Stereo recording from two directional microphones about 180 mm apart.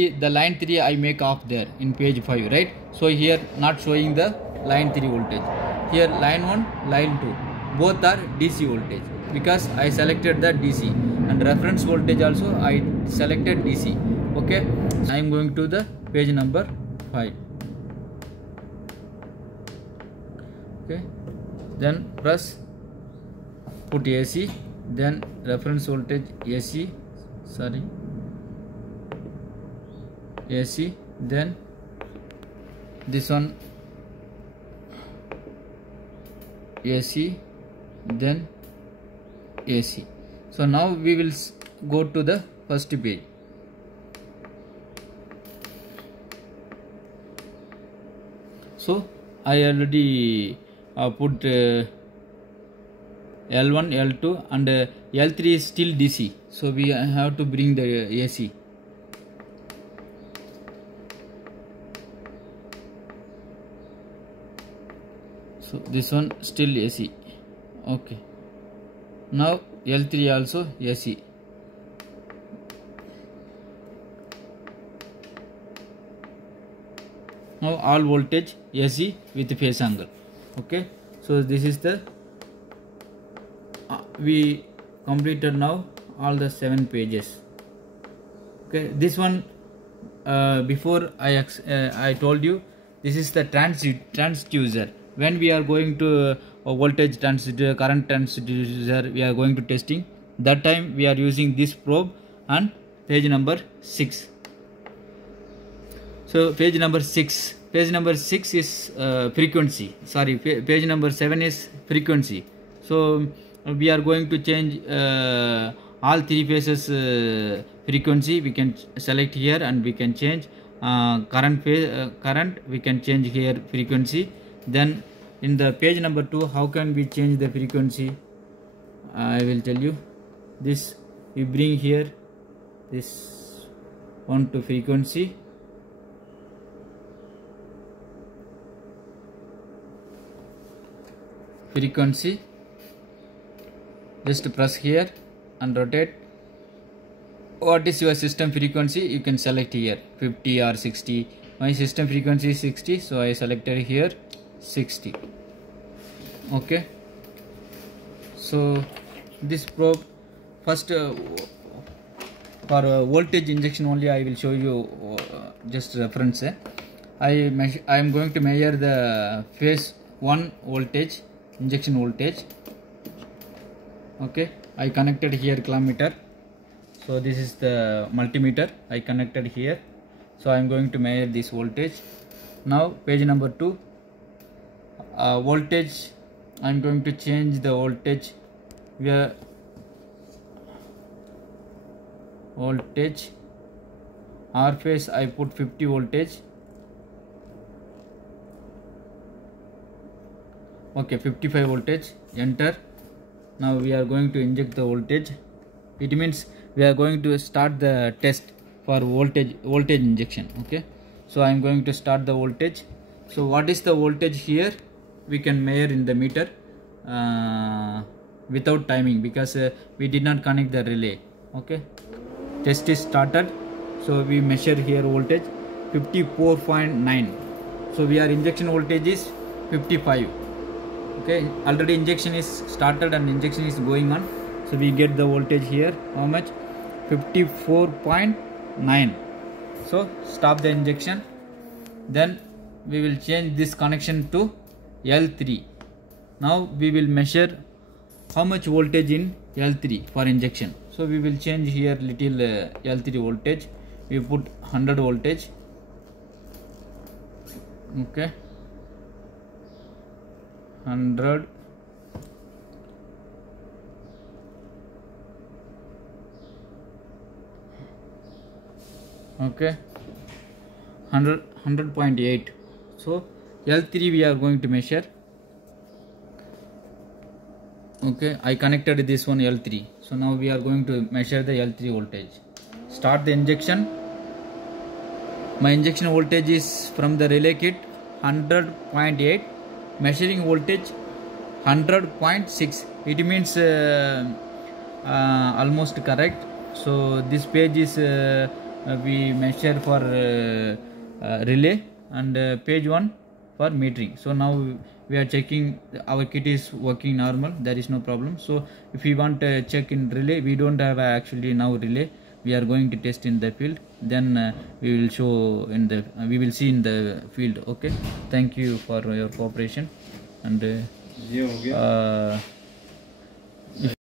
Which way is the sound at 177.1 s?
90° right.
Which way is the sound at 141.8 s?
70° right (ahead or behind).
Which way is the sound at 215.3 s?
90° right.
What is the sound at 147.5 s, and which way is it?
A man's voice, 60° right (ahead or behind).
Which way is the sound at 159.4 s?
80° right.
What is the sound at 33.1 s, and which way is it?
Speech, 60° right (ahead or behind).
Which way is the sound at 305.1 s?
80° right.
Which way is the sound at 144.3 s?
65° right (ahead or behind).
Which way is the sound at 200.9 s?
75° right (ahead or behind).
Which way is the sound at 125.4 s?
45° right (ahead or behind).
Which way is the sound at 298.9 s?
75° right (ahead or behind).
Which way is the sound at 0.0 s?
50° right (ahead or behind).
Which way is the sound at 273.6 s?
70° right (ahead or behind).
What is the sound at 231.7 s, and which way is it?
Speech, 70° right (ahead or behind).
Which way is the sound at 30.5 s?
60° right (ahead or behind).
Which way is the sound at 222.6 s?
75° right (ahead or behind).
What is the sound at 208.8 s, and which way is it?
Speech, 50° right (ahead or behind).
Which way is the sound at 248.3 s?
60° right (ahead or behind).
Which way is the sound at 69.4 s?
50° right (ahead or behind).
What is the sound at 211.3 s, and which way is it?
Speech, 75° right (ahead or behind).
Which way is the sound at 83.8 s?
45° right (ahead or behind).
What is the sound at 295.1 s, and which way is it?
Mantra, 80° right.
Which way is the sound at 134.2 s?
45° right (ahead or behind).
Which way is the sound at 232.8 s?
80° right.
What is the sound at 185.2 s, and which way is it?
Speech, 80° right.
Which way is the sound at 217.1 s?
90° right.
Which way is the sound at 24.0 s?
65° right (ahead or behind).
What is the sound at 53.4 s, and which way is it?
Speech, 40° right (ahead or behind).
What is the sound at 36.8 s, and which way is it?
Speech, 55° right (ahead or behind).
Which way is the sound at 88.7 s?
45° right (ahead or behind).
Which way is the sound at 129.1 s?
55° right (ahead or behind).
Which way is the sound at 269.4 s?
90° right.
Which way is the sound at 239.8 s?
90° right.